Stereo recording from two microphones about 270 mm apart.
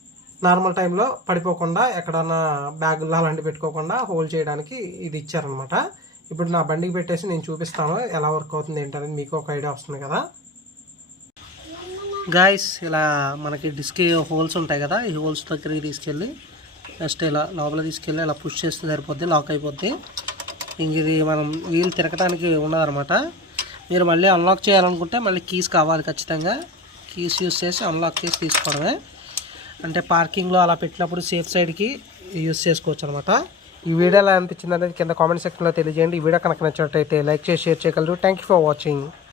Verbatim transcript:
Normal టైంలో పడిపోకుండా ఎక్కడన్నా బ్యాగుల్లో అలాంటివి పెట్టుకోకుండా హోల్డ్ చేయడానికి ఇది ఇచ్చారనమాట. ఇప్పుడు నా బండికి పెట్టేసి నేను చూపిస్తాను ఎలా వర్క్ అవుతుంది ఏంటనేది, మీకు ఒక ఐడియా వస్తుంది కదా గాయస్. ఇలా మనకి డిస్క్ హోల్స్ ఉంటాయి కదా, ఈ హోల్స్ దగ్గరికి తీసుకెళ్ళి జస్ట్ ఇలా లోపల తీసుకెళ్ళి ఇలా పుష్ చేస్తే సరిపోద్ది, లాక్ అయిపోద్ది. ఇంక ఇది మనం వీల్ తిరగడానికి ఉన్నదనమాట. మీరు మళ్ళీ అన్లాక్ చేయాలనుకుంటే మళ్ళీ కీస్ కావాలి ఖచ్చితంగా. కీస్ యూస్ చేసి అన్లాక్ చేసి తీసుకోవడమే. అంటే పార్కింగ్లో అలా పెట్టినప్పుడు సేఫ్ సైడ్కి యూస్ చేసుకోవచ్చు అనమాట. ఈ వీడియో ఎలా అనిపించింది అనేది కింద కామెంట్ సెక్షన్లో తెలియజేయండి. ఈ వీడియో కనుక నచ్చినట్టయితే లైక్ చేసి షేర్ చేయగలరు. Thank you for watching.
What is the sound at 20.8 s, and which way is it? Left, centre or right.
Speech, centre.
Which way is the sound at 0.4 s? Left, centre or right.
Centre.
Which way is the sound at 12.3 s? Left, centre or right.
Centre.